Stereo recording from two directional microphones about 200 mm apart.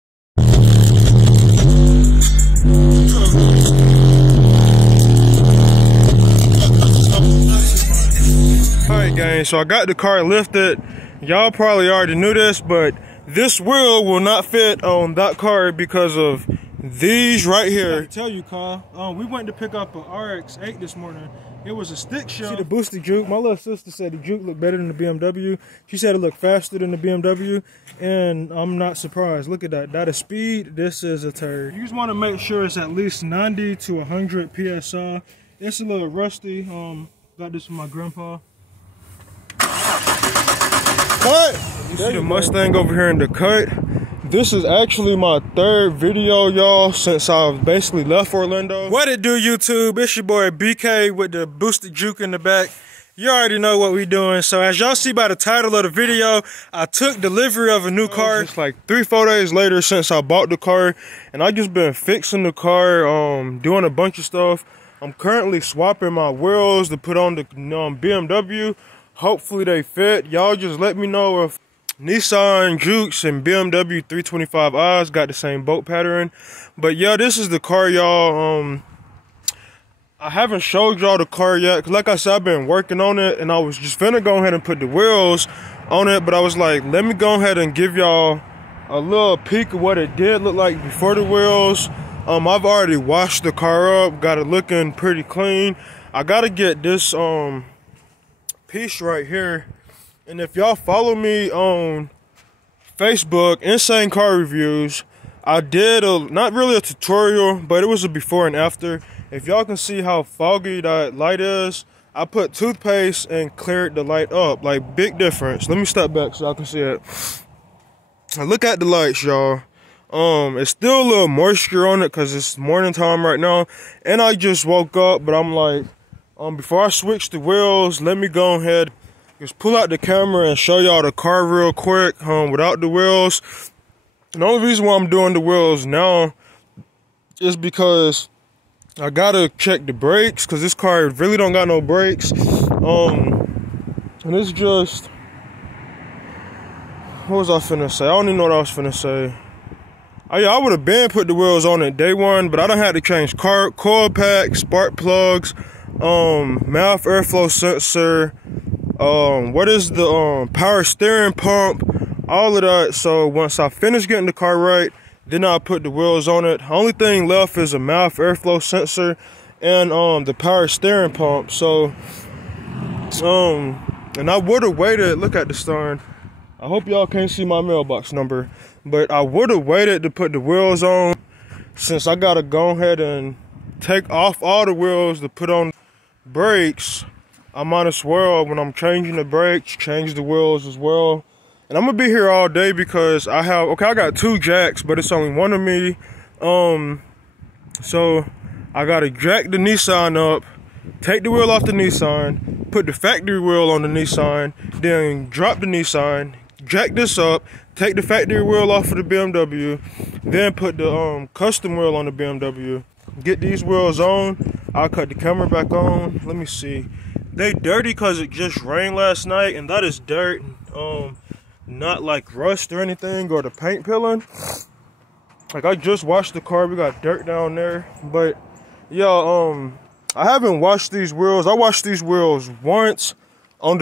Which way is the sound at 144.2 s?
25° right (ahead or behind).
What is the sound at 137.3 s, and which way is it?
Speech, 20° right (ahead or behind).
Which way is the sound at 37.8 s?
10° right (ahead or behind).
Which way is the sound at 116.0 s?
25° right (ahead or behind).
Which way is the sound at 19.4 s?
Centre (ahead or behind).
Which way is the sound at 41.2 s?
15° right (ahead or behind).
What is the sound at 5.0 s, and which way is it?
Vehicle, centre (ahead or behind).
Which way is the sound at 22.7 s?
45° left (ahead or behind).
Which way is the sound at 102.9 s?
5° right (ahead or behind).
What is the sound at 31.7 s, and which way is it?
A man's voice, 25° right (ahead or behind).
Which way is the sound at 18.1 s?
30° right (ahead or behind).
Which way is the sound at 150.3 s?
10° right (ahead or behind).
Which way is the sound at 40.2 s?
15° left (ahead or behind).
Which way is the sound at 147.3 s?
20° right (ahead or behind).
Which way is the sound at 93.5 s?
5° right (ahead or behind).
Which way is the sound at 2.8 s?
Centre (ahead or behind).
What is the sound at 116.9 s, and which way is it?
Speech, centre (ahead or behind).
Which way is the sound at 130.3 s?
30° right (ahead or behind).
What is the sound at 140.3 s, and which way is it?
Speech, 20° right (ahead or behind).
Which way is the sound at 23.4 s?
40° left (ahead or behind).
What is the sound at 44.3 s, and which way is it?
Speech, 30° right (ahead or behind).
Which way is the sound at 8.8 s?
Centre (ahead or behind).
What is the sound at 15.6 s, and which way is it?
Speech, 10° right (ahead or behind).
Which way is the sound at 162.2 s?
15° right (ahead or behind).